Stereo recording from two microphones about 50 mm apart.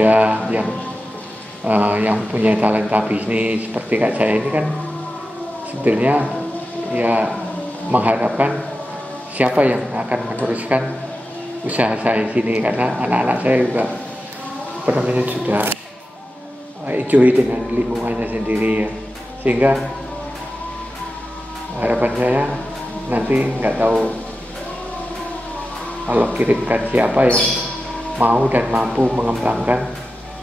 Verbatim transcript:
Ya, yang uh, yang punya talenta bisnis seperti Kak Jaya ini kan sebetulnya ya mengharapkan siapa yang akan meneruskan usaha saya sini, karena anak-anak saya juga apa namanya sudah uh, enjoy dengan lingkungannya sendiri ya, sehingga harapan saya nanti nggak tahu Allah kirimkan siapa yang mau dan mampu mengembangkan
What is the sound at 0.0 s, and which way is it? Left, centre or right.
Speech, right.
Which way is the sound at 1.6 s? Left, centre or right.
Right.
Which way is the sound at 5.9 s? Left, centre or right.
Right.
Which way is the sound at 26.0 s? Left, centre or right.
Right.